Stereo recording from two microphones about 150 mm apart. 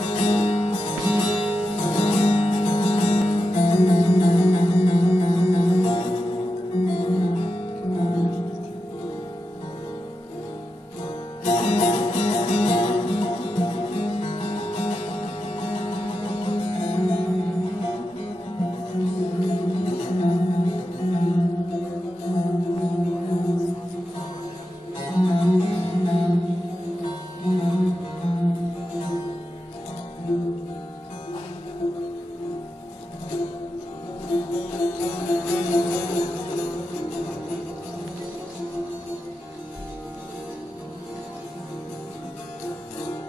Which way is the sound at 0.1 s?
40° left (ahead or behind).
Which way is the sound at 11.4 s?
45° left (ahead or behind).